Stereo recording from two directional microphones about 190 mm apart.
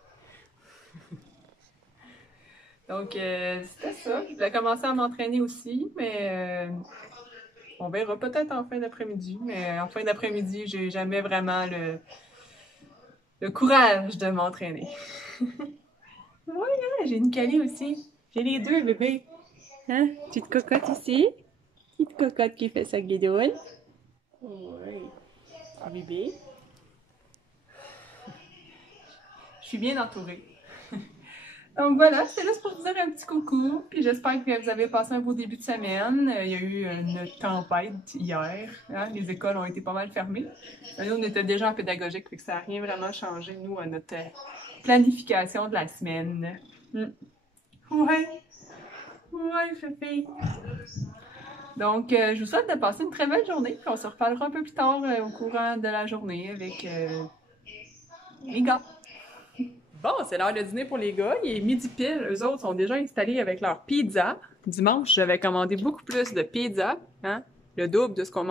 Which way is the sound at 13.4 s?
5° right (ahead or behind).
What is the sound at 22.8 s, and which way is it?
Speech, 25° right (ahead or behind).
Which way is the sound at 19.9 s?
45° right (ahead or behind).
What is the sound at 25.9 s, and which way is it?
Speech, 25° right (ahead or behind).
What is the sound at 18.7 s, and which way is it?
Speech, 25° right (ahead or behind).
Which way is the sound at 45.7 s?
10° right (ahead or behind).